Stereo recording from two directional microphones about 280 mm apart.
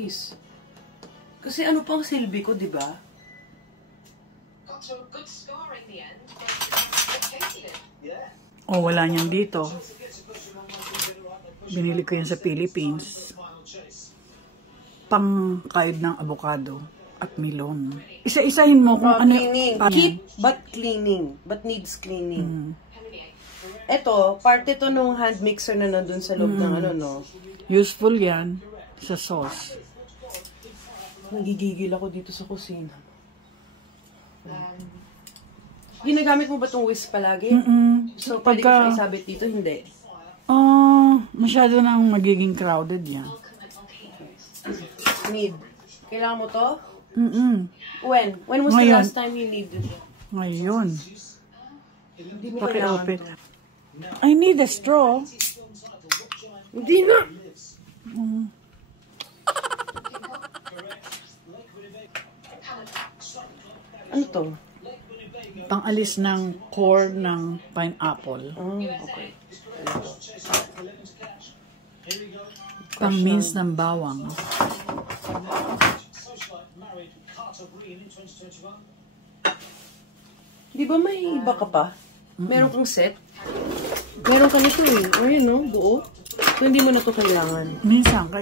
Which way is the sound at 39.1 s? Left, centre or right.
Left.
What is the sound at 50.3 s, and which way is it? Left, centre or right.
Speech, centre.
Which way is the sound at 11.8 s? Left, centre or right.
Centre.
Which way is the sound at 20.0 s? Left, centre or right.
Centre.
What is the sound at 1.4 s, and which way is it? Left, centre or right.
A woman's voice, left.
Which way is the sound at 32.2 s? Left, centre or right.
Centre.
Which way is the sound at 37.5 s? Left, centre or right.
Centre.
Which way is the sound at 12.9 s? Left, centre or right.
Centre.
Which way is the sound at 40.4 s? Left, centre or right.
Right.